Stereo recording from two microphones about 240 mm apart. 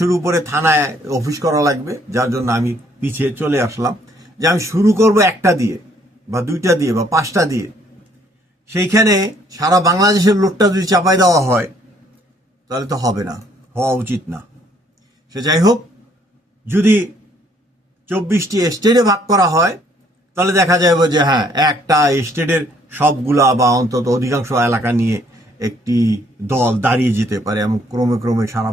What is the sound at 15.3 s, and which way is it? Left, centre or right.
A man's voice, centre.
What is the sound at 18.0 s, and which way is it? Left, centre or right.
A man's voice, centre.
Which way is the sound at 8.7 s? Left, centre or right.
Centre.